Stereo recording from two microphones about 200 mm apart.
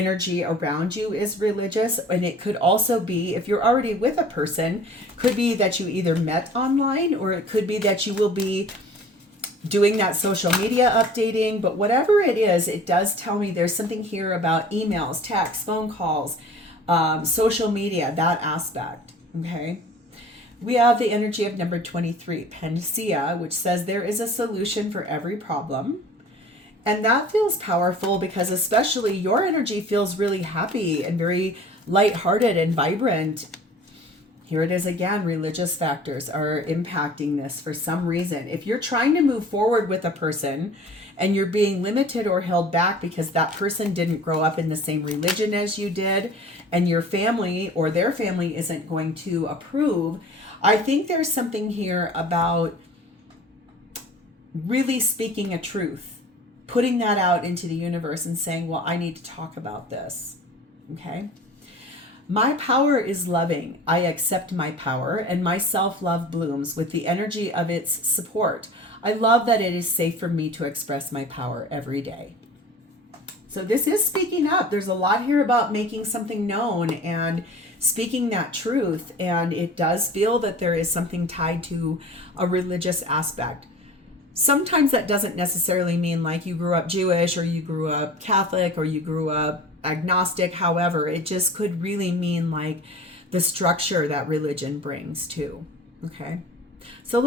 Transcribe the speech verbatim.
energy around you is religious. And it could also be, if you're already with a person, could be that you either met online, or it could be that you will be doing that social media updating. But whatever it is, it does tell me there's something here about emails, texts, phone calls, um, social media, that aspect. Okay. We have the energy of number twenty-three, Panacea, which says there is a solution for every problem. And that feels powerful because especially your energy feels really happy and very lighthearted and vibrant. Here it is again, religious factors are impacting this for some reason. If you're trying to move forward with a person and you're being limited or held back because that person didn't grow up in the same religion as you did, and your family or their family isn't going to approve, I think there's something here about really speaking a truth, putting that out into the universe and saying, well, I need to talk about this. Okay. My power is loving. I accept my power, and my self-love blooms with the energy of its support. I love that it is safe for me to express my power every day. So this is speaking up. There's a lot here about making something known and speaking that truth. And it does feel that there is something tied to a religious aspect. Sometimes that doesn't necessarily mean like you grew up Jewish or you grew up Catholic or you grew up agnostic. However, it just could really mean like the structure that religion brings too. Okay. So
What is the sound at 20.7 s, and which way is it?
Speech, 30° right (ahead or behind).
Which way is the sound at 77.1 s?
30° right (ahead or behind).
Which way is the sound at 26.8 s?
25° right (ahead or behind).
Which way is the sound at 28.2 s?
30° right (ahead or behind).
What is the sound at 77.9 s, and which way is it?
Speech, 30° right (ahead or behind).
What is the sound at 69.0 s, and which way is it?
Speech, 25° right (ahead or behind).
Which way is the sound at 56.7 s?
30° right (ahead or behind).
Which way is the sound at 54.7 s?
30° right (ahead or behind).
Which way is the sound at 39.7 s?
30° right (ahead or behind).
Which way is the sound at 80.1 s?
30° right (ahead or behind).